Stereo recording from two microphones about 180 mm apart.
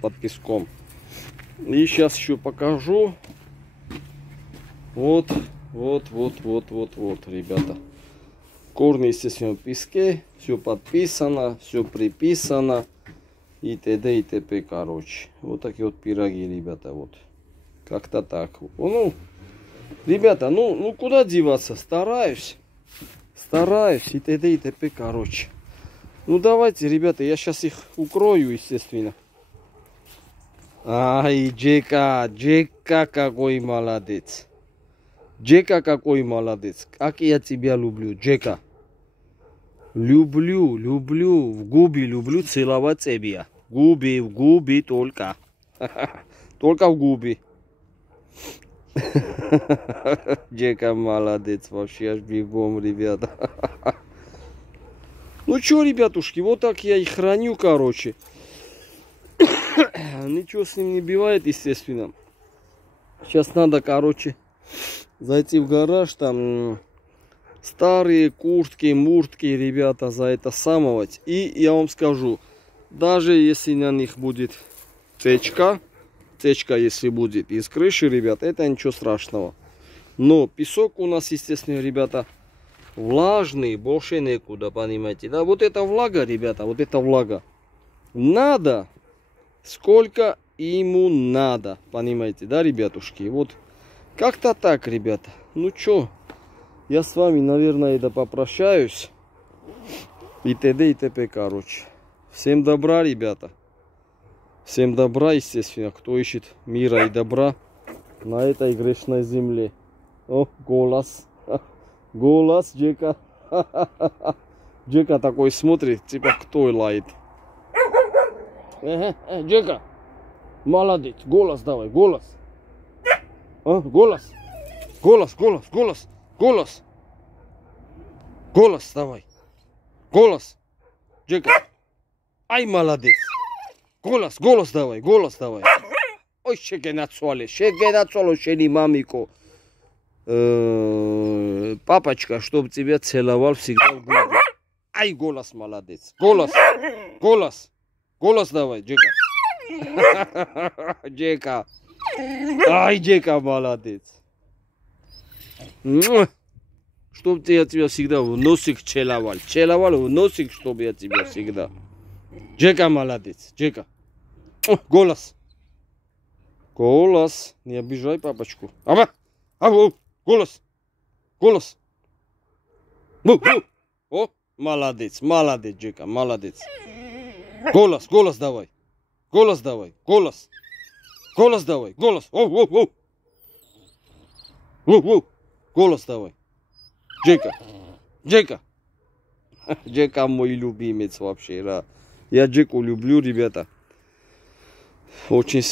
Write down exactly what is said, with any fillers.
под песком. И сейчас еще покажу. Вот, вот, вот, вот, вот, вот, ребята. Корни, естественно, в песке. Все подписано, все приписано. И т.д. и т.п. Короче. Вот такие вот пироги, ребята. Вот. Как-то так. Ну, ребята, ну, ну куда деваться? Стараюсь. Стараюсь. И т.д. и т.п. Короче. Ну давайте, ребята, я сейчас их укрою, естественно. Ай, Джека, Джека какой молодец. Джека какой молодец. Как я тебя люблю, Джека. Люблю, люблю. В губы люблю целовать тебя. В губы, в губы только. Только в губы. Джека молодец. Вообще аж бегом, ребята. Ну что, ребятушки, вот так я их храню, короче. Ничего с ним не бывает, естественно. Сейчас надо, короче, зайти в гараж, там старые куртки, муртки, ребята, за это самовать. И я вам скажу, даже если на них будет течка, течка если будет из крыши, ребята, это ничего страшного. Но песок у нас, естественно, ребята, влажный, больше некуда, понимаете, да? Вот эта влага, ребята, вот эта влага. Надо, сколько ему надо, понимаете, да, ребятушки? Вот как-то так, ребята. Ну чё, я с вами, наверное, да попрощаюсь. И т.д. и т.п. короче. Всем добра, ребята. Всем добра, естественно, кто ищет мира и добра на этой грешной земле. О, голос. Голос Джека. Джека такой смотрит, типа кто лает. Э, э, Джека, молодец, голос давай, голос. А, голос, голос, голос, голос, голос. Голос давай. Голос. Джека. Ай, молодец. Голос, голос давай, голос давай. Ой, шегенацоле, шегенацоле, шени мамико. Папочка, чтобы тебя целовал всегда в губы. Ай, голос молодец. Голос, голос, голос давай, Джека. Джека. Ай, Джека молодец. Чтоб я тебя всегда в носик целовал. Целовал в носик, чтобы я тебя всегда. Джека молодец, Джека. Голос. Голос. Не обижай папочку. Аба, аба. Голос, голос. О, молодец, молодец, Джека, молодец. Голос, голос давай. Голос давай, голос. Голос давай, голос. О, о, о. О, о. Голос давай. Джека, Джека. Джека мой любимец вообще, да. Я Джеку люблю, ребята. Очень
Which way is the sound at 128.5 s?
Centre (ahead or behind).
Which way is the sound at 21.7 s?
5° left (ahead or behind).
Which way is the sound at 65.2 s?
20° left (ahead or behind).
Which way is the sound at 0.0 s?
Centre (ahead or behind).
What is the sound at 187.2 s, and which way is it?
Dog, centre (ahead or behind).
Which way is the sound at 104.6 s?
Centre (ahead or behind).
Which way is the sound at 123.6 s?
20° right (ahead or behind).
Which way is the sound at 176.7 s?
10° right (ahead or behind).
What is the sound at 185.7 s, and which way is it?
Speech, centre (ahead or behind).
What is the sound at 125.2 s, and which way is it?
Speech, 5° left (ahead or behind).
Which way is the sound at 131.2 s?
Centre (ahead or behind).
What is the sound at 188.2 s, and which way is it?
Speech, centre (ahead or behind).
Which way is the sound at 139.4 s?
5° left (ahead or behind).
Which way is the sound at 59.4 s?
15° left (ahead or behind).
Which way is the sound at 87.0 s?
5° left (ahead or behind).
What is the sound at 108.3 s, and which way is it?
Speech, 20° right (ahead or behind).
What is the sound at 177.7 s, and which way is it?
Speech, centre (ahead or behind).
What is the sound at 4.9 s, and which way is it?
Speech, 10° left (ahead or behind).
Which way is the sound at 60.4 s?
15° left (ahead or behind).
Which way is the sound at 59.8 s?
5° left (ahead or behind).